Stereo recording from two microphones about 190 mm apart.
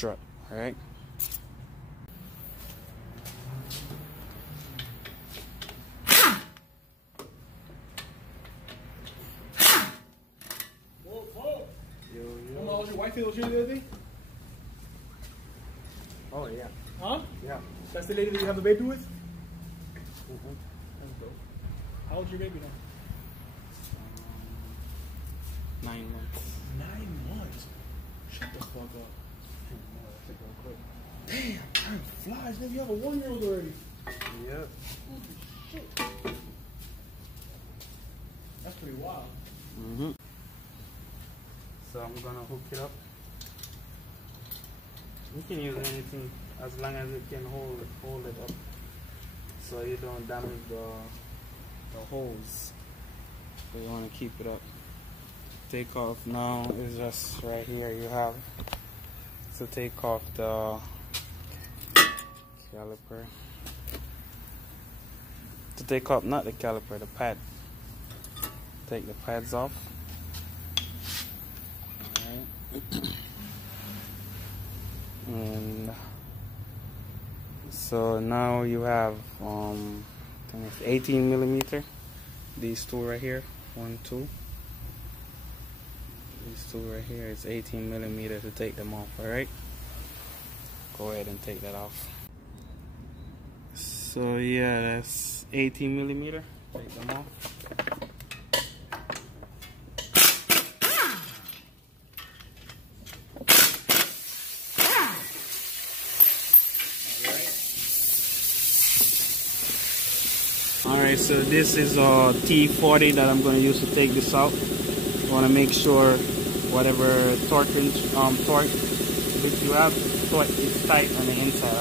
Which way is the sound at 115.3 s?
35° right (ahead or behind).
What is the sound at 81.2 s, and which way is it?
Speech, 20° left (ahead or behind).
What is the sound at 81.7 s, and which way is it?
Speech, 5° left (ahead or behind).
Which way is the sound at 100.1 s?
10° left (ahead or behind).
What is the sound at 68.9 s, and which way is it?
Speech, centre (ahead or behind).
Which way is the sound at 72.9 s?
20° left (ahead or behind).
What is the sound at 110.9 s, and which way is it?
Speech, 40° right (ahead or behind).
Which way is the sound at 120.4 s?
25° right (ahead or behind).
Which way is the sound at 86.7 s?
Centre (ahead or behind).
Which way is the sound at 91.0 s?
Centre (ahead or behind).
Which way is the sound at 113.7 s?
25° right (ahead or behind).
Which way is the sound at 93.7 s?
45° right (ahead or behind).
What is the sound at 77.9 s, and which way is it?
Speech, 15° left (ahead or behind).